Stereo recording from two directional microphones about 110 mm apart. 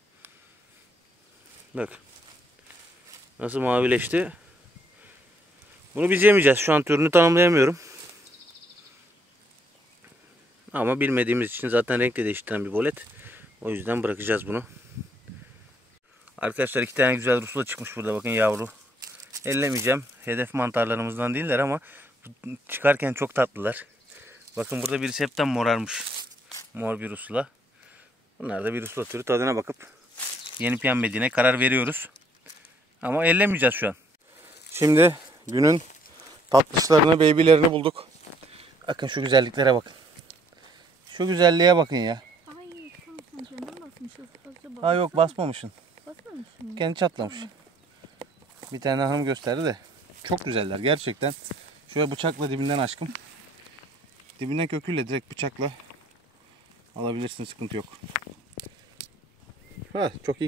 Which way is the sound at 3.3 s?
15° right (ahead or behind).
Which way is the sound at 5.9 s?
15° right (ahead or behind).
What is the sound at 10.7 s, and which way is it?
Speech, 15° right (ahead or behind).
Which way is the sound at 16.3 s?
15° right (ahead or behind).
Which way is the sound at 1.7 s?
15° right (ahead or behind).